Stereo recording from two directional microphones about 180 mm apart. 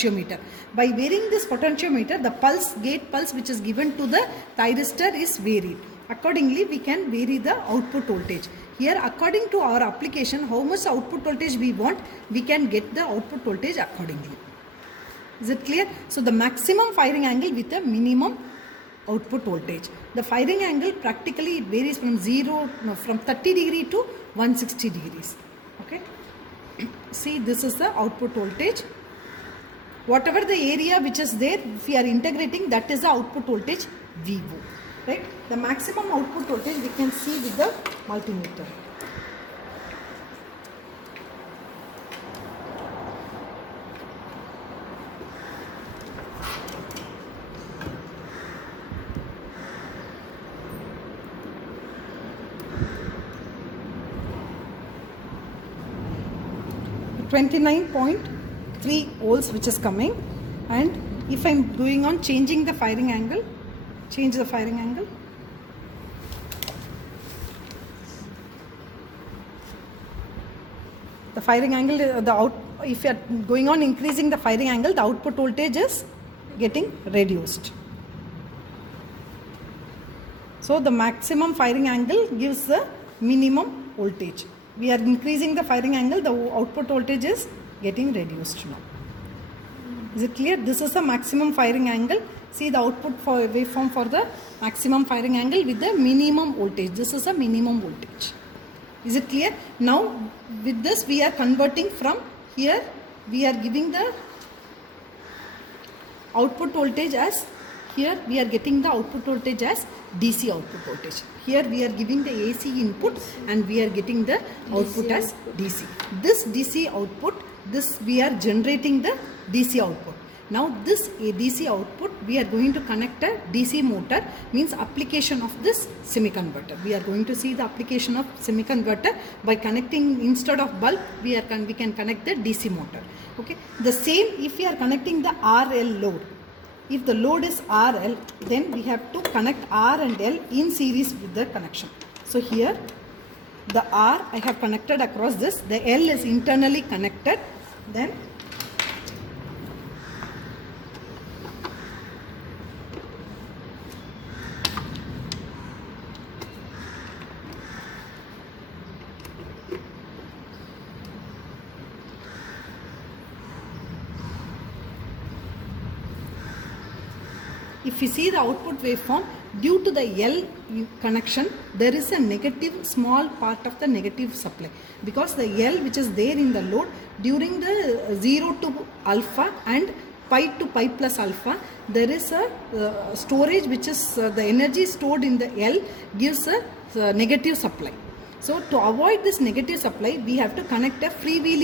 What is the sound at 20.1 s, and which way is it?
A woman's voice, 50° right (ahead or behind).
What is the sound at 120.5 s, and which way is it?
A woman's voice, 50° right (ahead or behind).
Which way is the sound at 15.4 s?
60° right (ahead or behind).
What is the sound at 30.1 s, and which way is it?
A woman's voice, 60° right (ahead or behind).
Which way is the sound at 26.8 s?
55° right (ahead or behind).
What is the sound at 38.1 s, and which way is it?
Speech, 20° right (ahead or behind).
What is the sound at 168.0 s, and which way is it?
A woman's voice, 45° right (ahead or behind).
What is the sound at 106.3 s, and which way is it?
A woman's voice, 45° right (ahead or behind).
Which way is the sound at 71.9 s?
30° right (ahead or behind).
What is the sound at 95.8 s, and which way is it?
A woman's voice, 50° right (ahead or behind).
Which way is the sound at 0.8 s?
50° right (ahead or behind).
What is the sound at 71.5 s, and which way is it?
A woman's voice, 30° right (ahead or behind).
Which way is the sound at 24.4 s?
55° right (ahead or behind).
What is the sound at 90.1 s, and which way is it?
A woman's voice, 45° right (ahead or behind).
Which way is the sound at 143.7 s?
40° right (ahead or behind).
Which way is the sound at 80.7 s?
35° right (ahead or behind).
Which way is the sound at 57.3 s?
30° right (ahead or behind).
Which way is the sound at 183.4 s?
60° right (ahead or behind).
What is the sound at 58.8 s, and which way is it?
A woman's voice, 30° right (ahead or behind).